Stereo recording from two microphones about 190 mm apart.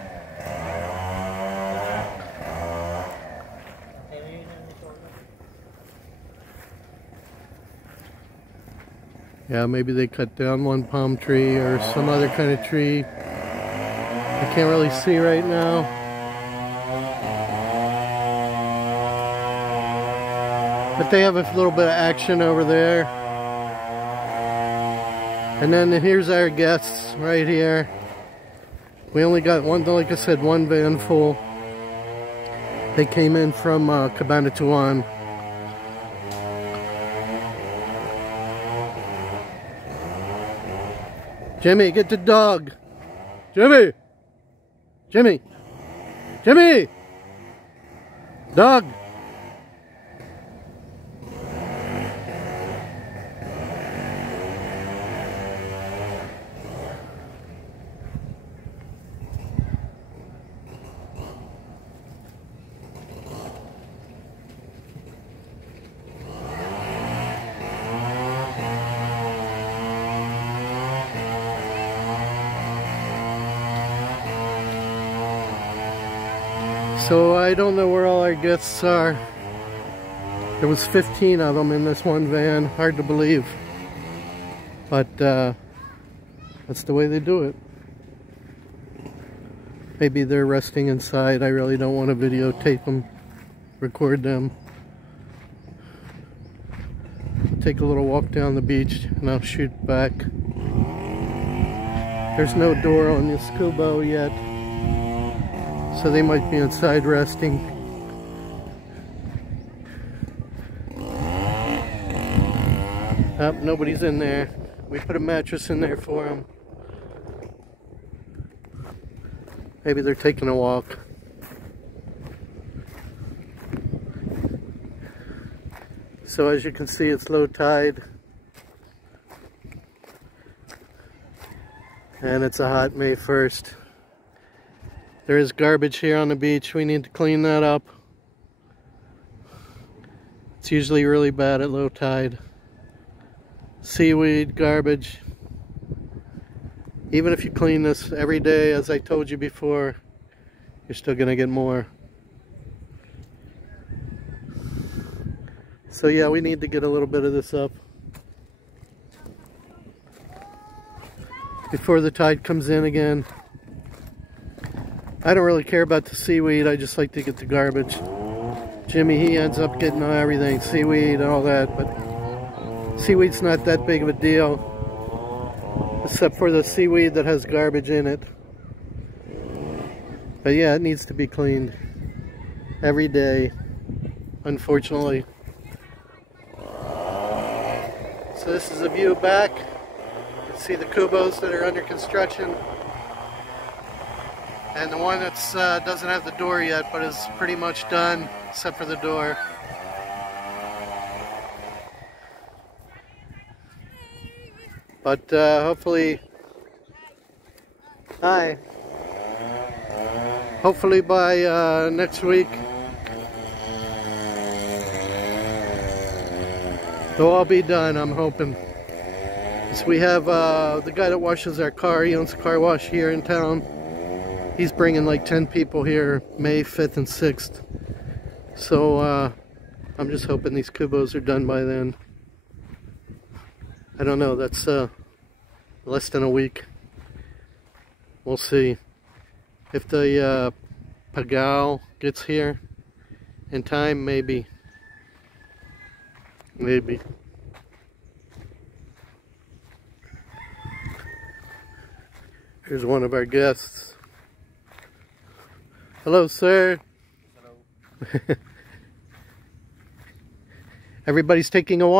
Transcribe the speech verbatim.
Yeah, maybe they cut down one palm tree or some other kind of tree. I can't really see right now. But they have a little bit of action over there. And then here's our guests right here. We only got one, like I said, one van full. They came in from uh, Cabanatuan. Jimmy, get the dog. Jimmy! Jimmy! Jimmy! Dog! So I don't know where all our guests are. There was fifteen of them in this one van. Hard to believe. But uh, that's the way they do it. Maybe they're resting inside. I really don't want to videotape them, record them. I'll take a little walk down the beach and I'll shoot back. There's no door on this Kubo yet. So they might be inside resting. Oh, nobody's in there. We put a mattress in there for them. Maybe they're taking a walk. So as you can see, it's low tide. And it's a hot May first. There is garbage here on the beach. We need to clean that up. It's usually really bad at low tide. Seaweed, garbage. Even if you clean this every day, as I told you before, you're still gonna get more. So yeah, we need to get a little bit of this up before the tide comes in again. I don't really care about the seaweed, I just like to get the garbage. Jimmy, he ends up getting everything, seaweed and all that, but seaweed's not that big of a deal, except for the seaweed that has garbage in it. But yeah, it needs to be cleaned every day, unfortunately. So this is a view back. You can see the Kubos that are under construction. And the one that uh, doesn't have the door yet, but is pretty much done, except for the door. But uh, hopefully, hi. Hopefully by uh, next week, they'll all be done, I'm hoping. So we have uh, the guy that washes our car, he owns a car wash here in town. He's bringing like ten people here May fifth and sixth. So uh, I'm just hoping these Kubos are done by then. I don't know, that's uh, less than a week. We'll see. If the uh, Pagao gets here in time, maybe. Maybe. Here's one of our guests. Hello, sir. Hello. Everybody's taking a walk.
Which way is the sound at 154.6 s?
15° left (ahead or behind).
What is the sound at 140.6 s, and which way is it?
Speech, 5° left (ahead or behind).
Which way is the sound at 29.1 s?
5° left (ahead or behind).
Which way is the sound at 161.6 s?
5° left (ahead or behind).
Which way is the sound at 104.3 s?
35° right (ahead or behind).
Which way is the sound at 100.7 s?
25° right (ahead or behind).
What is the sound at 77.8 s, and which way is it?
Speech, 10° right (ahead or behind).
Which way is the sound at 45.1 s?
10° left (ahead or behind).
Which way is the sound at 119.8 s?
10° left (ahead or behind).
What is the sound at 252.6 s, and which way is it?
Speech, 10° left (ahead or behind).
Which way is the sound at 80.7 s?
10° left (ahead or behind).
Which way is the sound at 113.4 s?
5° right (ahead or behind).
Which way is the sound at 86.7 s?
10° left (ahead or behind).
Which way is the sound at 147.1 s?
5° left (ahead or behind).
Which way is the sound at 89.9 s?
10° left (ahead or behind).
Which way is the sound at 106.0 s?
5° left (ahead or behind).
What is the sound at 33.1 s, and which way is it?
Speech, 15° left (ahead or behind).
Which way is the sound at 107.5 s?
35° right (ahead or behind).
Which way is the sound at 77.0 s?
5° left (ahead or behind).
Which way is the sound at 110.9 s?
25° right (ahead or behind).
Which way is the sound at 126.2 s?
10° left (ahead or behind).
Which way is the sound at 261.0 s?
5° left (ahead or behind).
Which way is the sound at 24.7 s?
20° right (ahead or behind).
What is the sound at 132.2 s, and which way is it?
Speech, 15° left (ahead or behind).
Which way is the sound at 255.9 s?
5° left (ahead or behind).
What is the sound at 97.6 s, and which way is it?
Speech, 10° left (ahead or behind).